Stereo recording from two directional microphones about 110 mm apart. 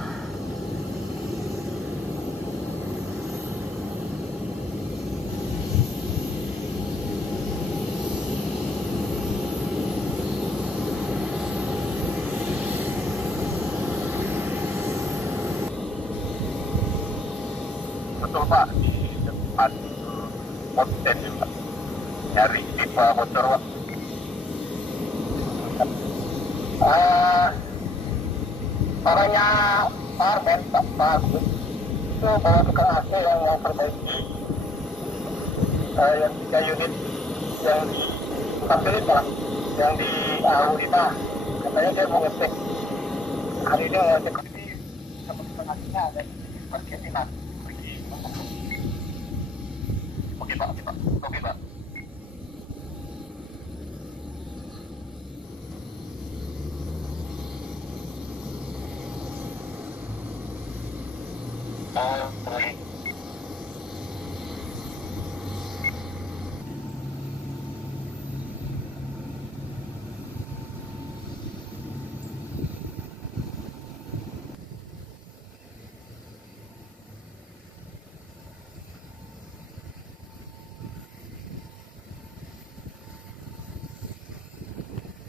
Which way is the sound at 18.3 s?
20° left (ahead or behind).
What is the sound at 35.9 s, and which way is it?
Speech, 20° left (ahead or behind).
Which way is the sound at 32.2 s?
30° left (ahead or behind).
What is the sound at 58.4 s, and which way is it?
Vehicle, 5° right (ahead or behind).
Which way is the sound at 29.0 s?
35° left (ahead or behind).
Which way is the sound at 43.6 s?
25° left (ahead or behind).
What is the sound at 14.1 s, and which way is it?
Vehicle, 20° right (ahead or behind).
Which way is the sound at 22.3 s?
25° left (ahead or behind).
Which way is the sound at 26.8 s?
30° left (ahead or behind).